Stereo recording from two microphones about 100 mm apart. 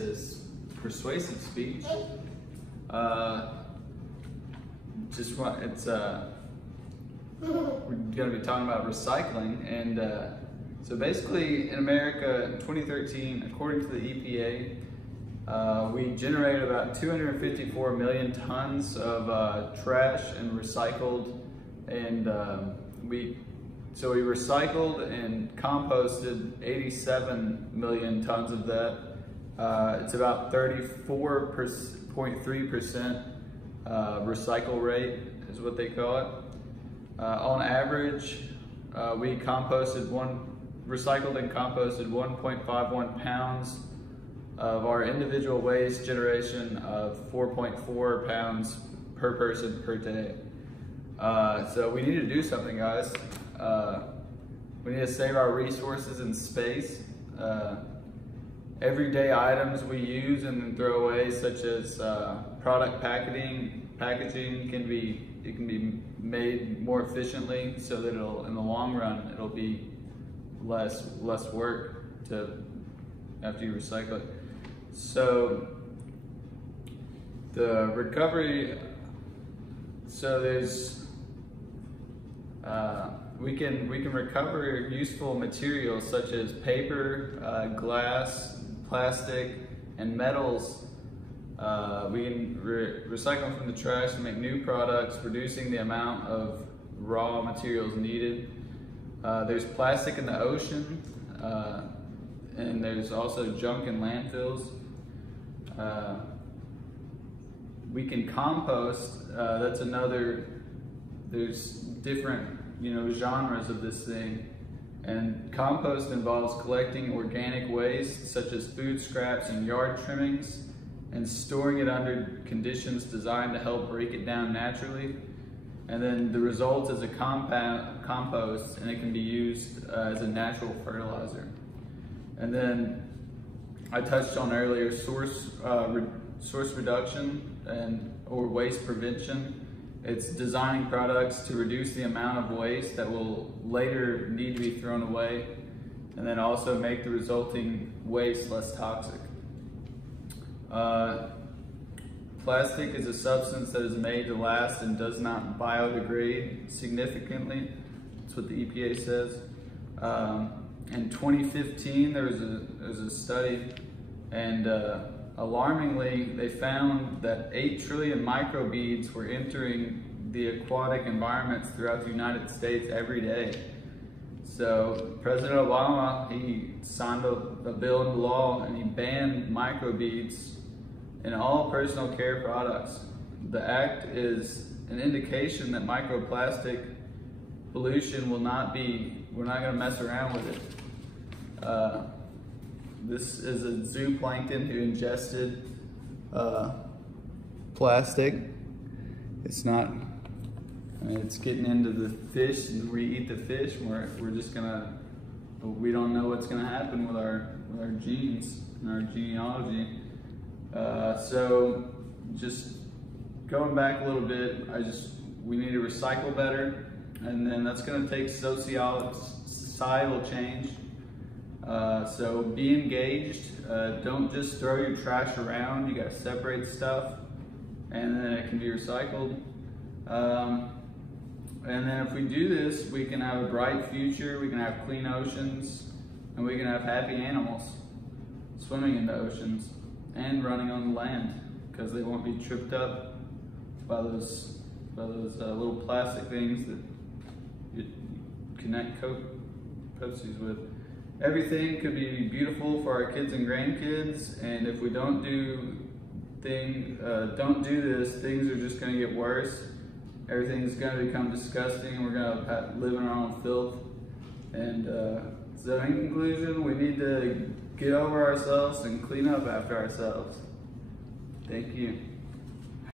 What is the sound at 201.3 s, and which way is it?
Speech, 50° right (ahead or behind).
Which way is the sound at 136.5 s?
15° right (ahead or behind).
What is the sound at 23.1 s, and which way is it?
A man's voice, 15° right (ahead or behind).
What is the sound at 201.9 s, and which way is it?
A man's voice, 20° right (ahead or behind).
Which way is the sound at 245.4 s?
15° right (ahead or behind).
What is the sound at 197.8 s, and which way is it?
A man's voice, 90° right.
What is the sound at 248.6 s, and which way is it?
A man's voice, 15° right (ahead or behind).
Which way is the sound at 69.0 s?
15° right (ahead or behind).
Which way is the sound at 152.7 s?
15° right (ahead or behind).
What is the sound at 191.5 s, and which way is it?
Speech, 15° right (ahead or behind).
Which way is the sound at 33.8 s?
10° right (ahead or behind).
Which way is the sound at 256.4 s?
15° right (ahead or behind).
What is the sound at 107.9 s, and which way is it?
A man's voice, 20° right (ahead or behind).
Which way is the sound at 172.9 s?
20° right (ahead or behind).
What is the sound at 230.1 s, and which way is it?
A man's voice, 15° right (ahead or behind).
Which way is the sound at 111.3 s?
15° right (ahead or behind).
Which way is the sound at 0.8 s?
5° right (ahead or behind).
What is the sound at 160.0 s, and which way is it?
A man's voice, 10° right (ahead or behind).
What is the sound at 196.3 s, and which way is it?
A man's voice, 45° right (ahead or behind).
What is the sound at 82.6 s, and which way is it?
A man's voice, 15° right (ahead or behind).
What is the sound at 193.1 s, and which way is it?
A man's voice, 15° right (ahead or behind).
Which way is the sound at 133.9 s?
10° right (ahead or behind).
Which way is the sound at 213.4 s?
15° right (ahead or behind).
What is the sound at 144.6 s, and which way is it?
Speech, 5° right (ahead or behind).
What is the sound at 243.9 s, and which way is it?
A man's voice, 15° right (ahead or behind).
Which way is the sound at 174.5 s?
10° right (ahead or behind).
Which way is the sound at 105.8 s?
15° right (ahead or behind).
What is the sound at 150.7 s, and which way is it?
A man's voice, 15° right (ahead or behind).